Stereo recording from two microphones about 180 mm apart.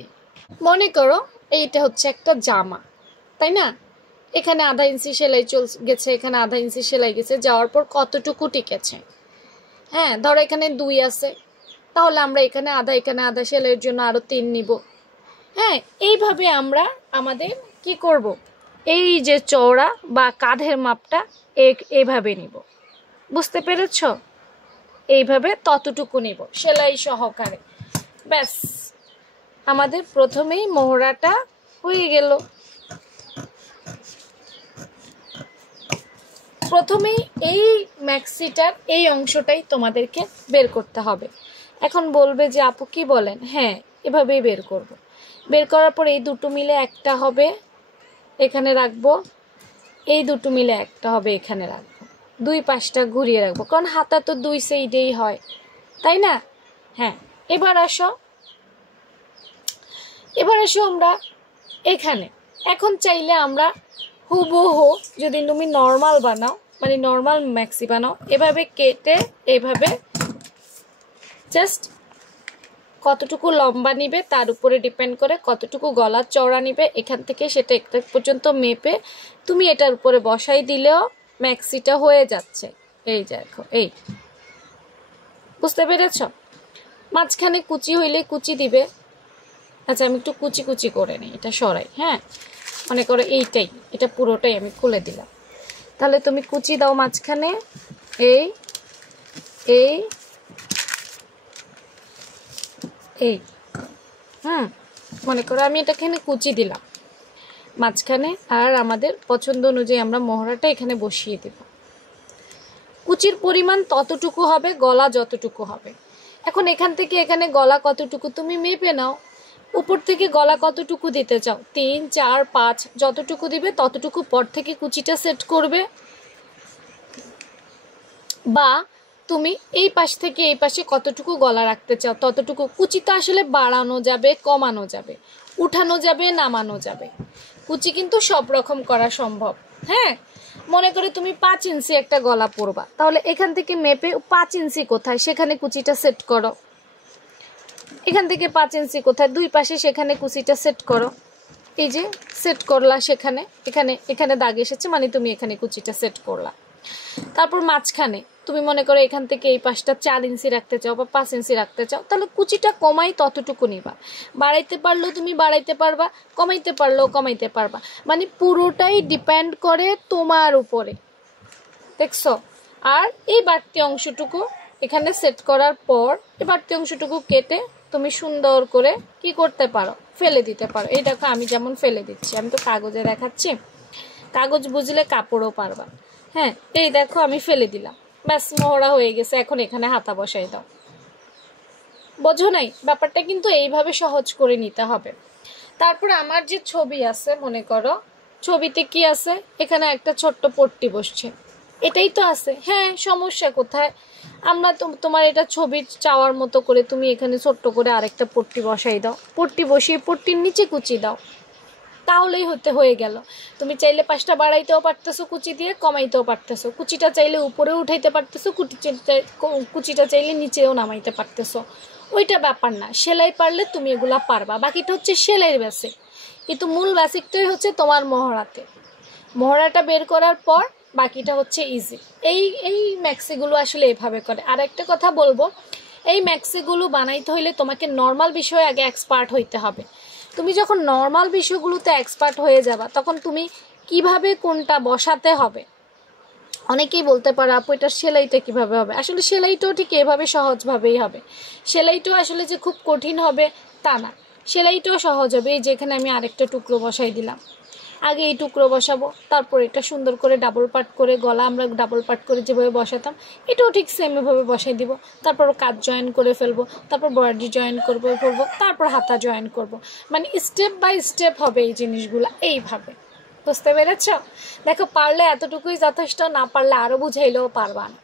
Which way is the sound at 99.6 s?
20° left (ahead or behind).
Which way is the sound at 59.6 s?
30° left (ahead or behind).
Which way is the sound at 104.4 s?
15° left (ahead or behind).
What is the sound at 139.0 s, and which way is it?
Speech, 30° left (ahead or behind).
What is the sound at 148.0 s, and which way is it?
Speech, 20° left (ahead or behind).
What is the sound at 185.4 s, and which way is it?
A woman's voice, 30° left (ahead or behind).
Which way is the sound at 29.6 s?
25° left (ahead or behind).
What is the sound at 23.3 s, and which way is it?
Speech, 5° left (ahead or behind).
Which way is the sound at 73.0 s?
30° left (ahead or behind).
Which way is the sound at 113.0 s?
20° left (ahead or behind).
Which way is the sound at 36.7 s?
25° left (ahead or behind).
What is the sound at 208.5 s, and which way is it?
A woman's voice, 15° left (ahead or behind).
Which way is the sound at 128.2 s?
30° left (ahead or behind).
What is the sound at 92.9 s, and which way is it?
Speech, 25° left (ahead or behind).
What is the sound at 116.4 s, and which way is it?
A woman's voice, 20° left (ahead or behind).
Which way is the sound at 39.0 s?
45° left (ahead or behind).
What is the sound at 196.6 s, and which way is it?
A woman's voice, 25° left (ahead or behind).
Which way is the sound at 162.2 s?
20° left (ahead or behind).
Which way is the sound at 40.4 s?
25° left (ahead or behind).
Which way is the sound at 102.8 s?
15° left (ahead or behind).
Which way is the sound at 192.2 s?
30° left (ahead or behind).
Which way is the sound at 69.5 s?
35° left (ahead or behind).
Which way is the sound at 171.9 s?
25° left (ahead or behind).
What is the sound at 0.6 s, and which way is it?
A woman's voice, 20° left (ahead or behind).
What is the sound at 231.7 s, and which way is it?
A woman's voice, 35° left (ahead or behind).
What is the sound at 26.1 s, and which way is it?
A woman's voice, 20° left (ahead or behind).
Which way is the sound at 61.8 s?
35° left (ahead or behind).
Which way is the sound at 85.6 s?
25° left (ahead or behind).